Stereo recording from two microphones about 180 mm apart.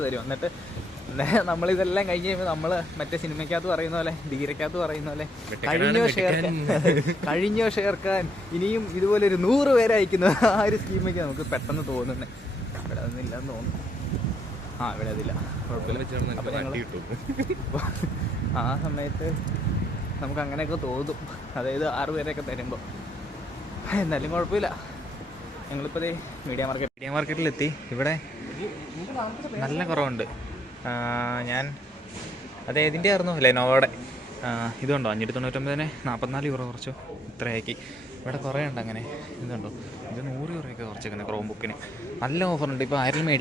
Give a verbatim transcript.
തരും. എന്നിട്ട് നമ്മളിതെല്ലാം കഴിഞ്ഞ് കഴിയുമ്പോൾ നമ്മൾ മറ്റേ സിനിമയ്ക്കകത്ത് പറയുന്ന പോലെ ധീരക്കകത്ത് പറയുന്ന പോലെ കഴിഞ്ഞോ ഷെയർക്കാൻ കഴിഞ്ഞോ ഷെയർക്കാൻ ഇനിയും ഇതുപോലെ ഒരു നൂറ് പേരെ അയക്കുന്ന ആ ഒരു സ്കീമൊക്കെ നമുക്ക് പെട്ടെന്ന് തോന്നുന്നത്. ഇവിടെ അതൊന്നുമില്ലെന്ന് തോന്നുന്നു. ആ ഇവിടെ അതില്ല, കുഴപ്പമില്ല. അപ്പം ഞങ്ങൾ ആ സമയത്ത് നമുക്ക് അങ്ങനെയൊക്കെ തോന്നും, അതായത് ആറ് പേരെയൊക്കെ തരുമ്പോൾ. എന്നാലും കുഴപ്പമില്ല. ഞങ്ങളിപ്പോൾ മീഡിയ മാർക്കറ്റ് മീഡിയ മാർക്കറ്റിലെത്തി. ഇവിടെ നല്ല കുറവുണ്ട്. ഞാൻ അതെ ഇതിൻ്റെ ആയിരുന്നു ലെനോവോയുടെ ഇതുണ്ടോ അഞ്ഞൂറ്റി തൊണ്ണൂറ്റൊമ്പതിന് നാൽപ്പത്തിനാല് യൂറോ കുറച്ചു ഇത്രയാക്കി. ഇവിടെ കുറേ ഉണ്ട് അങ്ങനെ. ഇതുണ്ടോ ഇത് നൂറ് യൂറോയൊക്കെ കുറച്ചേക്കുന്നത് ക്രോം ബുക്കിന്. നല്ല ഓഫറുണ്ട്. ഇപ്പോൾ ആരെങ്കിലും മേടിക്കും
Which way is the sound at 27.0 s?
5° left (ahead or behind).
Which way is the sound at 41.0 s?
5° left (ahead or behind).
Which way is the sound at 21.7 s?
5° left (ahead or behind).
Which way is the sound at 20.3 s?
10° left (ahead or behind).